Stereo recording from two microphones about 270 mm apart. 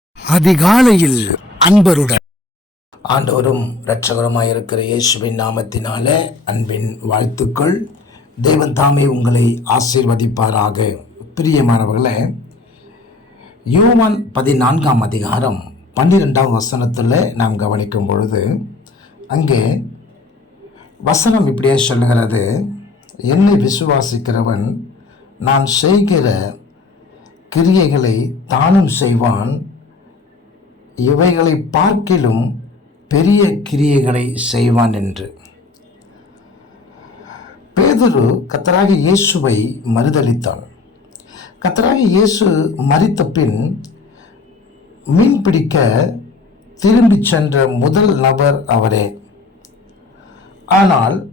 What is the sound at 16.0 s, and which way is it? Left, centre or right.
Speech, centre.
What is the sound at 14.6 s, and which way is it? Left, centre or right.
Speech, centre.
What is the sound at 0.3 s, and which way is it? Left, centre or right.
Speech, centre.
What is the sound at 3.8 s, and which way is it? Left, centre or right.
Speech, centre.